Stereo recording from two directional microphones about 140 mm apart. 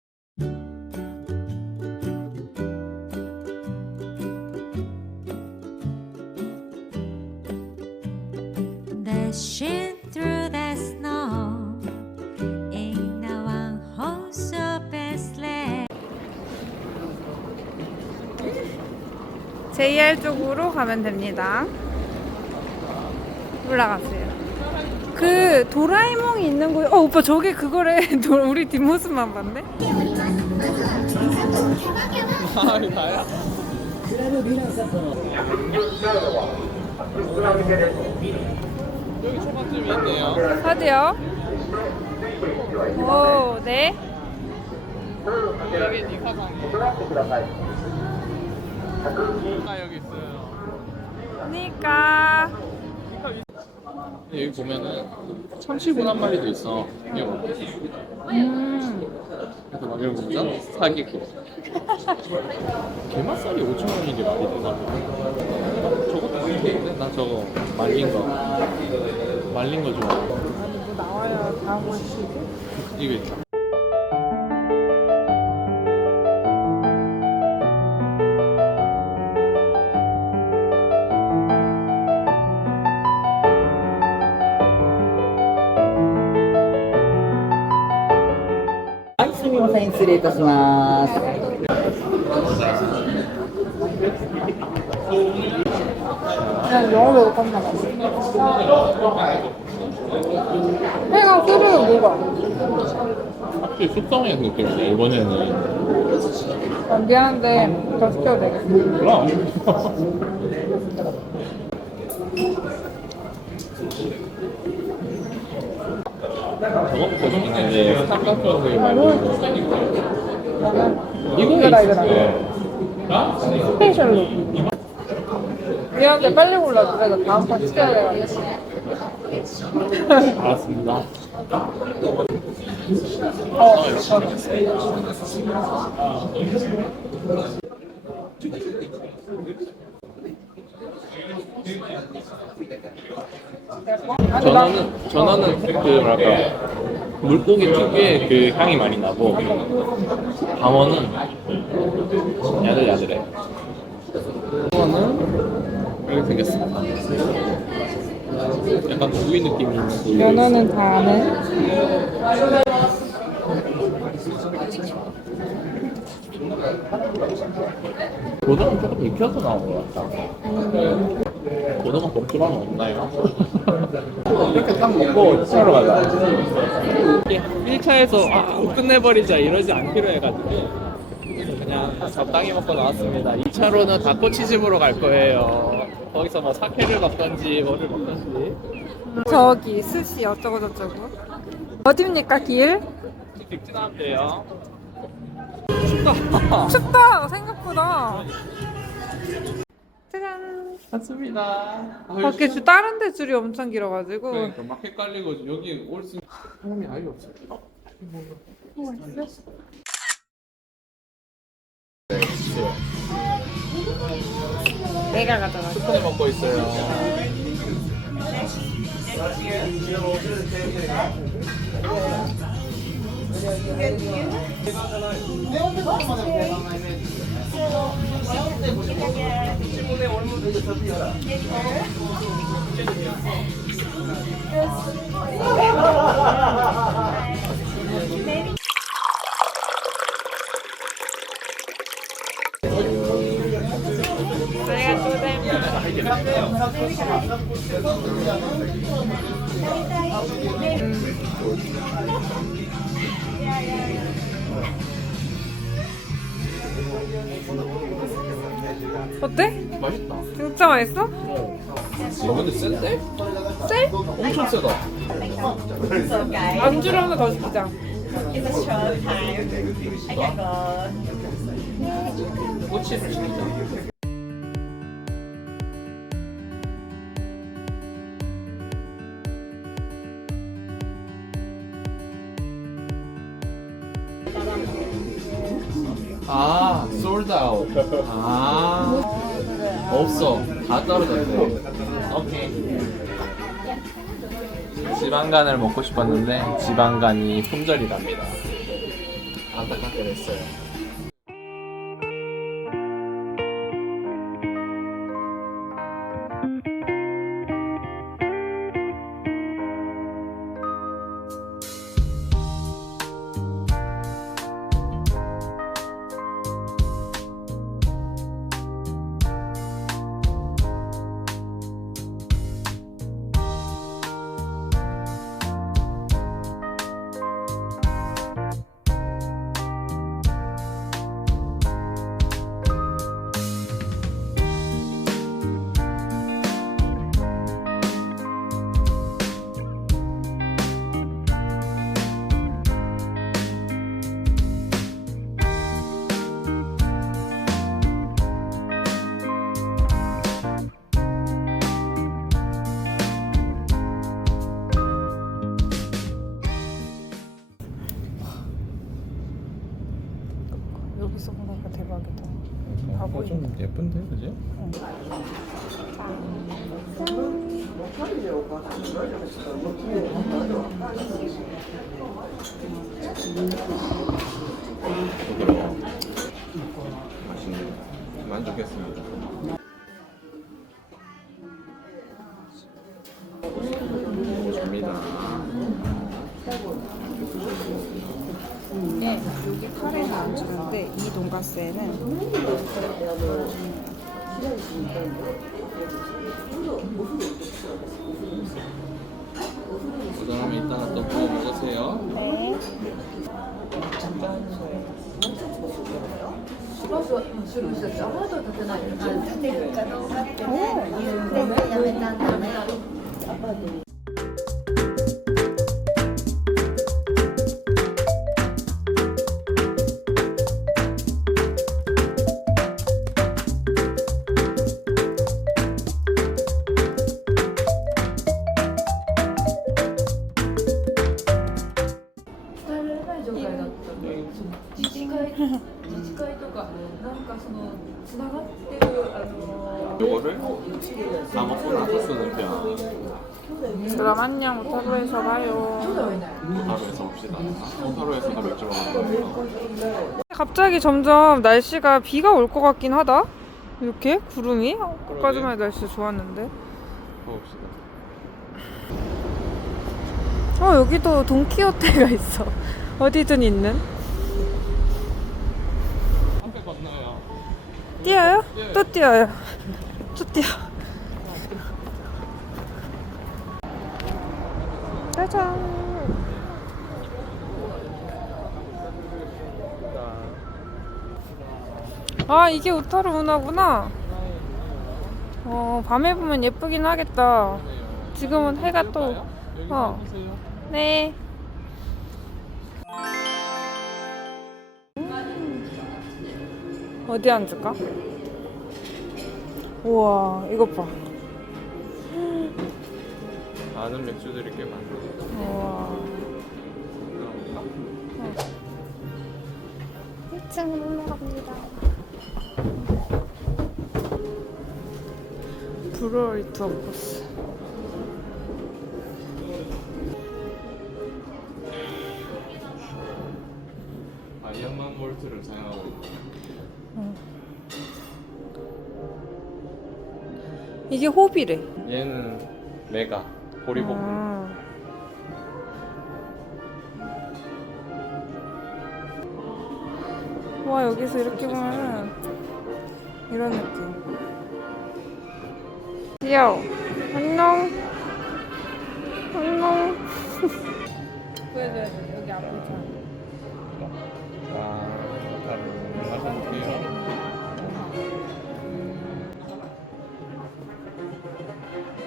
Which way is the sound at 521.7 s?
Centre (ahead or behind).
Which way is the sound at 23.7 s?
10° right (ahead or behind).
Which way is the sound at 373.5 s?
25° right (ahead or behind).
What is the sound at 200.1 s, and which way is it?
Speech, 5° right (ahead or behind).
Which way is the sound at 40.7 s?
Centre (ahead or behind).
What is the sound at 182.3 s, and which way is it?
Speech, 60° right (ahead or behind).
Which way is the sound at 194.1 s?
45° right (ahead or behind).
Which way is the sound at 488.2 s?
5° left (ahead or behind).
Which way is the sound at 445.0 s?
30° left (ahead or behind).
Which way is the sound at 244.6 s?
5° right (ahead or behind).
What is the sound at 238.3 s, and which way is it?
Water, centre (ahead or behind).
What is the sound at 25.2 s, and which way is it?
Speech, 10° right (ahead or behind).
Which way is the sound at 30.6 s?
60° right (ahead or behind).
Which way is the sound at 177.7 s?
60° right (ahead or behind).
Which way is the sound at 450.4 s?
Centre (ahead or behind).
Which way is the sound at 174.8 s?
30° right (ahead or behind).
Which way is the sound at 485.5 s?
10° left (ahead or behind).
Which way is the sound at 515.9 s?
5° right (ahead or behind).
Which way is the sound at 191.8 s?
20° left (ahead or behind).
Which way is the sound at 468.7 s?
10° left (ahead or behind).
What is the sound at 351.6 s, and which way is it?
Music, centre (ahead or behind).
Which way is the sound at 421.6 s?
Centre (ahead or behind).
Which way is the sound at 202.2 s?
Centre (ahead or behind).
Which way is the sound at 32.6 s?
40° right (ahead or behind).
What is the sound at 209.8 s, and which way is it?
Single-lens reflex camera, centre (ahead or behind).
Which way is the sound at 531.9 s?
20° right (ahead or behind).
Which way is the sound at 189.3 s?
30° left (ahead or behind).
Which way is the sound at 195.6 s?
70° right (ahead or behind).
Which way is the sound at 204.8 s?
40° right (ahead or behind).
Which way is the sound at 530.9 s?
5° right (ahead or behind).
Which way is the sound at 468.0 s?
15° left (ahead or behind).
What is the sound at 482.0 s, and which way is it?
Speech, centre (ahead or behind).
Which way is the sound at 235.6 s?
5° right (ahead or behind).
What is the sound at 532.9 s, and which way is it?
Speech, 5° right (ahead or behind).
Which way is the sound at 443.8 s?
25° left (ahead or behind).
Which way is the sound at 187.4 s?
55° right (ahead or behind).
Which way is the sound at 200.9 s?
25° right (ahead or behind).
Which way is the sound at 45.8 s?
60° right (ahead or behind).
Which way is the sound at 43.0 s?
15° right (ahead or behind).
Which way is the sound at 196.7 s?
30° left (ahead or behind).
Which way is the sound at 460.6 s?
15° left (ahead or behind).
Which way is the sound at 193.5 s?
60° right (ahead or behind).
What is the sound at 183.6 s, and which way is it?
Speech, 75° right (ahead or behind).